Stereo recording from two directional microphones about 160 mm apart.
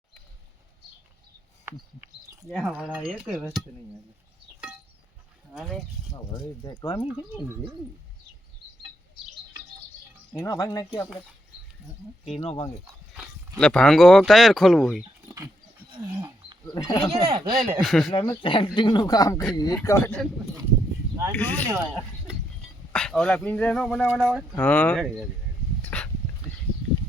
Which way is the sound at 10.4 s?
20° left (ahead or behind).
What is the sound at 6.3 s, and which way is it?
Speech, 25° left (ahead or behind).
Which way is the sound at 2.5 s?
Centre (ahead or behind).